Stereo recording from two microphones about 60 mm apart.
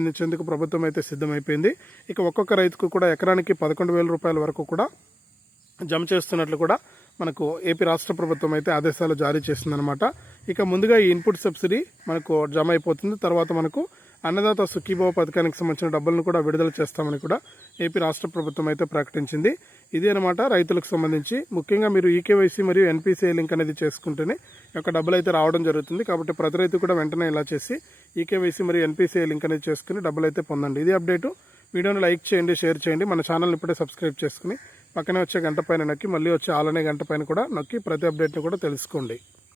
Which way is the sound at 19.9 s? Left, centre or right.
Left.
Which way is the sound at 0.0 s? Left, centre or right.
Left.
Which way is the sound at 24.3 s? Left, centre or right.
Left.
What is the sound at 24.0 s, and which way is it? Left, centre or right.
Speech, left.